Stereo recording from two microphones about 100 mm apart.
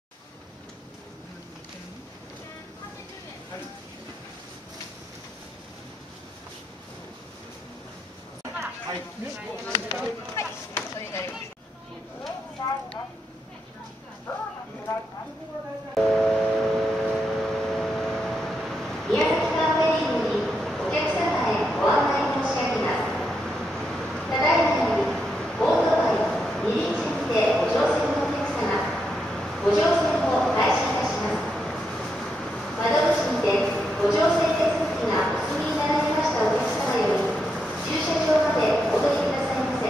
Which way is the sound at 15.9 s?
5° left (ahead or behind).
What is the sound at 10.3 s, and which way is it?
Speech, 25° left (ahead or behind).